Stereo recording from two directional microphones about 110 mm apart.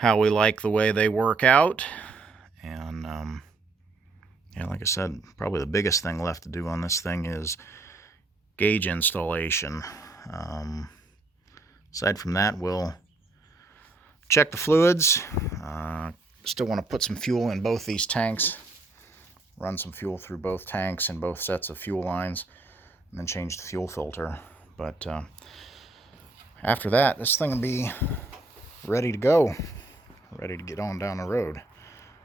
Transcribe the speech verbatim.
how we like the way they work out. And um, yeah, like I said, probably the biggest thing left to do on this thing is gauge installation. Um, aside from that, we'll check the fluids. Uh, still want to put some fuel in both these tanks, run some fuel through both tanks and both sets of fuel lines, and then change the fuel filter. But uh, after that, this thing will be ready to go, ready to get on down the road.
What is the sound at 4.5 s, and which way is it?
Speech, 15° left (ahead or behind).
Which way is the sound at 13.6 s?
20° left (ahead or behind).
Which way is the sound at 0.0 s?
5° left (ahead or behind).